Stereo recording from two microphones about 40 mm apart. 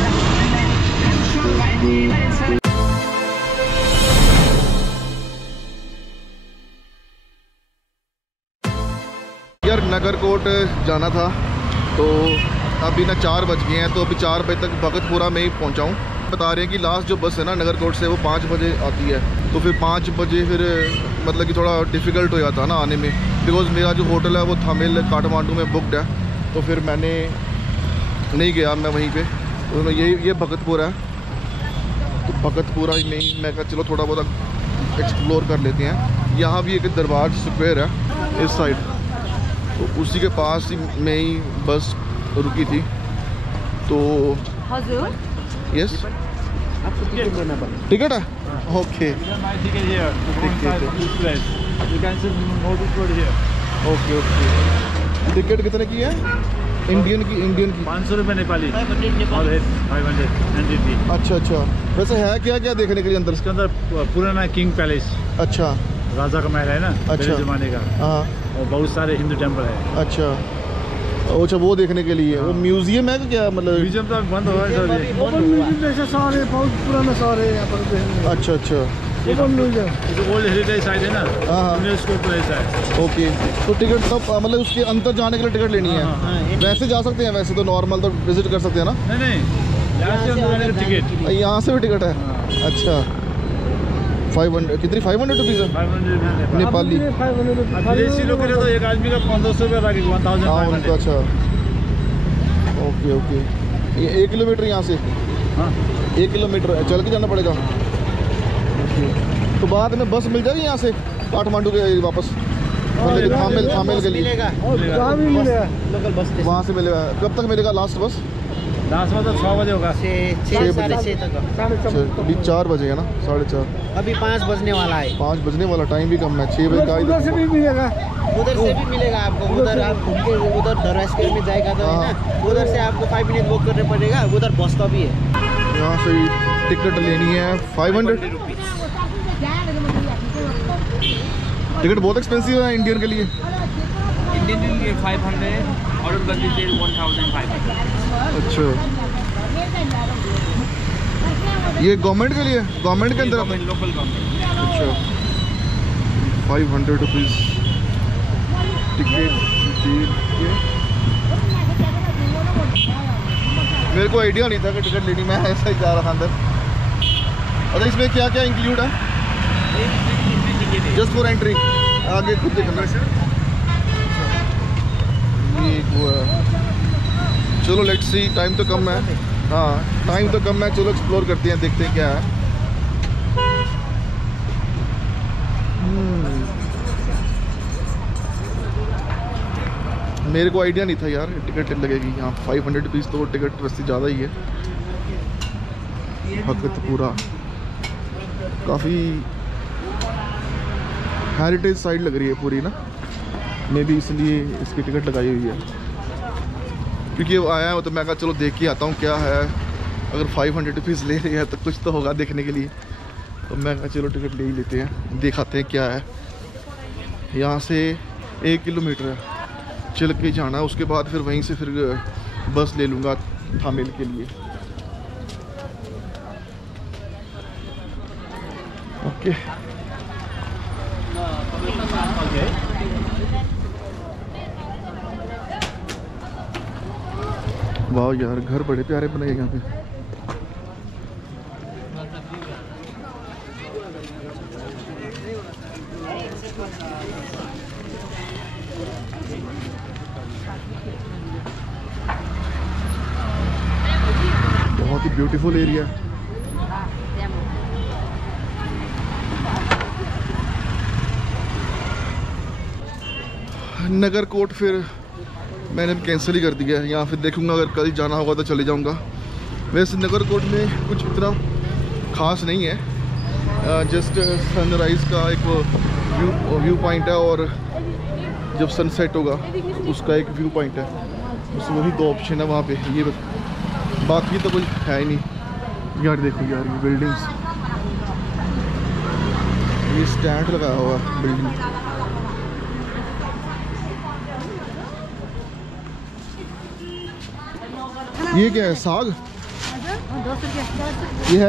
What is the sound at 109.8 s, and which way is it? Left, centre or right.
Speech, right.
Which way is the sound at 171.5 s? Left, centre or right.
Left.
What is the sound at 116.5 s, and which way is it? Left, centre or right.
Speech, left.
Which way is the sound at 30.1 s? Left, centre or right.
Left.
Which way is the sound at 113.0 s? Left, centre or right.
Centre.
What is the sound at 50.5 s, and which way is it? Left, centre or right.
Speech, left.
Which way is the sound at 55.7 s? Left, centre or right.
Right.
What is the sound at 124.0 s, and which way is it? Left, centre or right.
Speech, centre.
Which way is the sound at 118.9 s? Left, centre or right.
Left.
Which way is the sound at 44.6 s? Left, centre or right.
Left.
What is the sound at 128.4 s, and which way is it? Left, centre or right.
Speech, centre.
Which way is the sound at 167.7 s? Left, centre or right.
Centre.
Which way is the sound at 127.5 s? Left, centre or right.
Left.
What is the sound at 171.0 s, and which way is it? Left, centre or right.
Speech, centre.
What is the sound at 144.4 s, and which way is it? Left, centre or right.
Speech, centre.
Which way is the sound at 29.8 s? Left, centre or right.
Left.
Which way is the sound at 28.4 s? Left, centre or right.
Centre.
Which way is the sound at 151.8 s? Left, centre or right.
Centre.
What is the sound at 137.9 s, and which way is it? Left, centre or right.
Speech, centre.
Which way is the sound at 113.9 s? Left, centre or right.
Centre.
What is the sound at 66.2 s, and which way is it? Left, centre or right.
Speech, left.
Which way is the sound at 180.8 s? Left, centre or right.
Centre.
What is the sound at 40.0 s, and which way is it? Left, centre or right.
Speech, left.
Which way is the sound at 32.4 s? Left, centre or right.
Left.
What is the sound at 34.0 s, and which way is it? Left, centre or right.
Speech, left.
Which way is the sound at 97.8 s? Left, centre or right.
Left.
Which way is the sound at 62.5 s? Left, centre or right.
Right.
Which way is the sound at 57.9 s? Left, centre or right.
Left.